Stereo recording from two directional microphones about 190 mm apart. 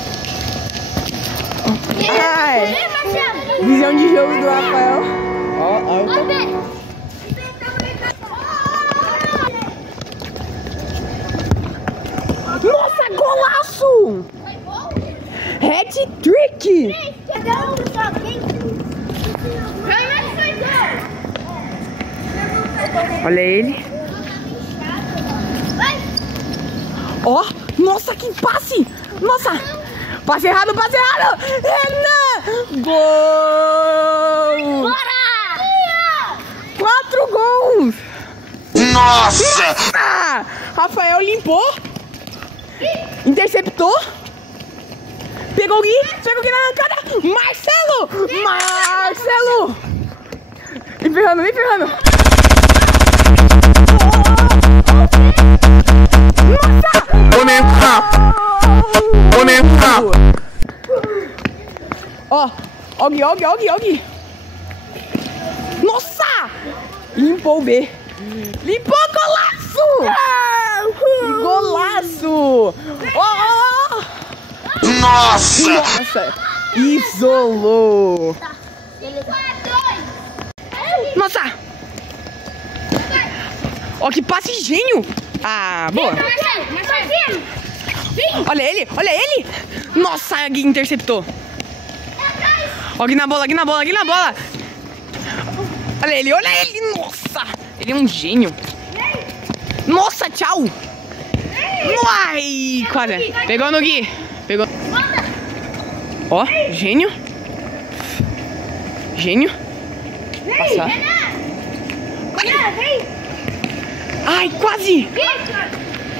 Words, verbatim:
Ai! Visão de jogo do Rafael. Ó, ó. Nossa, golaço! Hat-trick! Olha ele. Ó, oh, nossa, que passe! Nossa! Passe errado, passe errado! Renan! Gol! Bora! Quatro gols! Nossa! Ah, Rafael limpou. Interceptou. Pegou o Gui. Pegou o Gui na arrancada. Marcelo! Marcelo! Vem ferrando, vem ferrando. Nossa! Ó, ó, Gui, ó, Gui, ó, Gui, ó, Gui. Nossa! Limpou o B. Limpou, golaço! Golaço! Ó, ó, ó! Nossa! Nossa! Isolou! Nossa! Ó, que passe gênio! Ah, boa! Olha ele, olha ele! Nossa, Gui interceptou! Ó, Gui na bola, Gui na bola, Gui na bola! Olha ele, olha ele! Nossa! Ele é um gênio! Nossa, tchau! Ai, cara! Pegou no Gui! Pegou! Ó, gênio! Gênio! Passar! Ai, quase!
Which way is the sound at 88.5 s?
10° right (ahead or behind).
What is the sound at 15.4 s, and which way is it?
A woman's voice, 20° left (ahead or behind).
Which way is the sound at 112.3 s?
Centre (ahead or behind).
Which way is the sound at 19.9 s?
50° right (ahead or behind).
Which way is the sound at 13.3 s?
5° left (ahead or behind).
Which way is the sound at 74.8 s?
Centre (ahead or behind).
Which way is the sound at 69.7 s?
25° left (ahead or behind).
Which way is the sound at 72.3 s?
20° left (ahead or behind).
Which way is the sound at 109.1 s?
Centre (ahead or behind).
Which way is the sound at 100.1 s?
10° right (ahead or behind).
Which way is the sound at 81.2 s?
Centre (ahead or behind).